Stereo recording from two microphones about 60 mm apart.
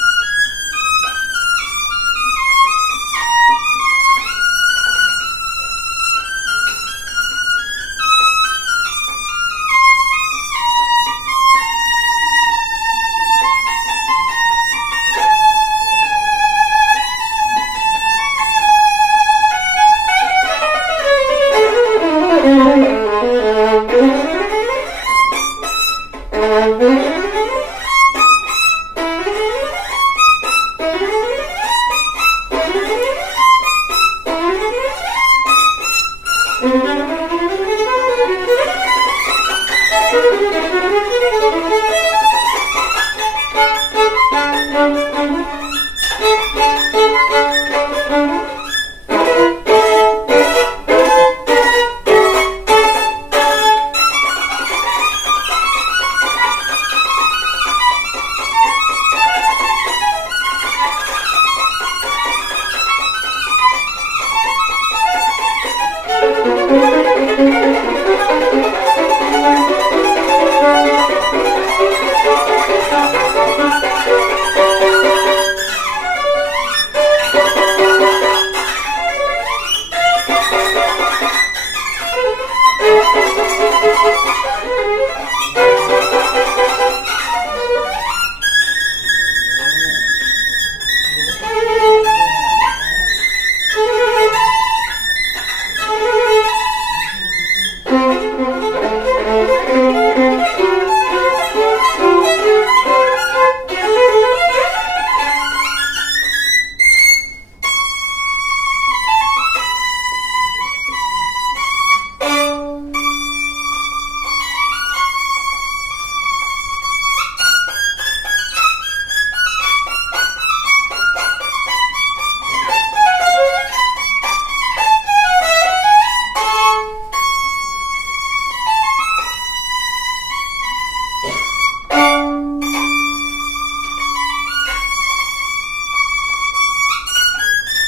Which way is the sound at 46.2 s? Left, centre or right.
Left.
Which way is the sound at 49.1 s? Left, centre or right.
Left.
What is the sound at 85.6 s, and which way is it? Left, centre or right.
Music, left.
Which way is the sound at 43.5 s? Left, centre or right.
Left.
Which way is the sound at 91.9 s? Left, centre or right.
Left.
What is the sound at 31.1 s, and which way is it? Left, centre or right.
Violin, left.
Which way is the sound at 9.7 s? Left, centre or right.
Left.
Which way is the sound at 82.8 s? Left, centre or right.
Left.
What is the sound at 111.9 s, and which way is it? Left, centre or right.
Music, left.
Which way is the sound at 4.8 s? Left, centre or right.
Left.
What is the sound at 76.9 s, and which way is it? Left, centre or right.
Music, left.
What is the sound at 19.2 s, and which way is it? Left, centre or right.
Violin, left.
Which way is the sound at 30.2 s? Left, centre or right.
Left.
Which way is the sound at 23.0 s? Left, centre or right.
Left.